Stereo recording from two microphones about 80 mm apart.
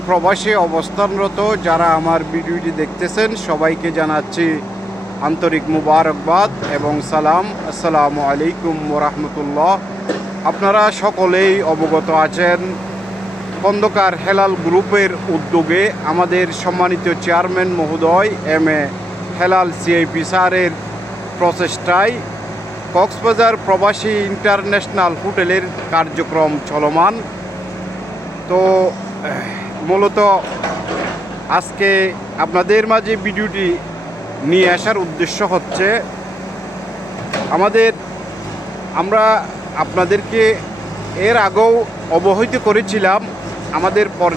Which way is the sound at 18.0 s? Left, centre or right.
Centre.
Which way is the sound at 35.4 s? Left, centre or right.
Right.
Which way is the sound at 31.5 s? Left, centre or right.
Centre.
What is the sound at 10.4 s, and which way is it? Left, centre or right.
Speech, centre.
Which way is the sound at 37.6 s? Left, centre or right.
Centre.